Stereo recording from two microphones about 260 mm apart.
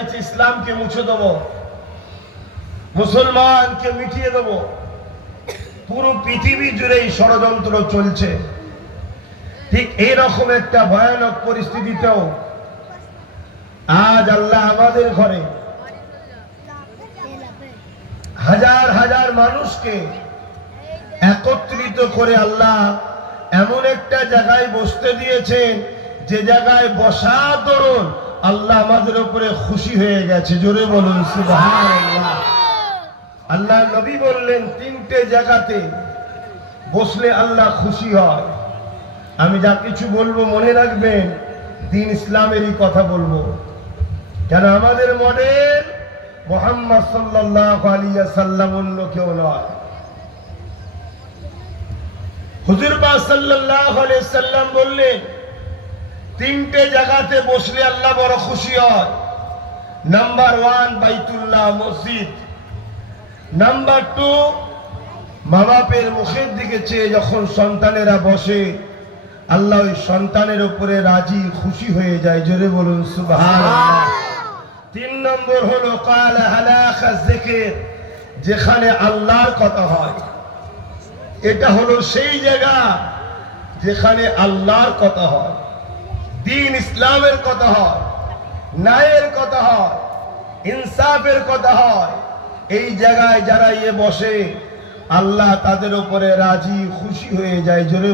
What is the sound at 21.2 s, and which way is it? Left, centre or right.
A man's voice, right.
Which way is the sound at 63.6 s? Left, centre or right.
Right.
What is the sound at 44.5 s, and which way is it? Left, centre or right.
A man's voice, right.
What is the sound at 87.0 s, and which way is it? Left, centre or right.
A man's voice, right.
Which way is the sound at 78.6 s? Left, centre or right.
Right.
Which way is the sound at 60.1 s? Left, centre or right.
Right.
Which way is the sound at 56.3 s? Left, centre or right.
Right.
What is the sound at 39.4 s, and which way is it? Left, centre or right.
A man's voice, right.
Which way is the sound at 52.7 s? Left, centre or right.
Right.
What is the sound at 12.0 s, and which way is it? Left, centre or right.
A man's voice, right.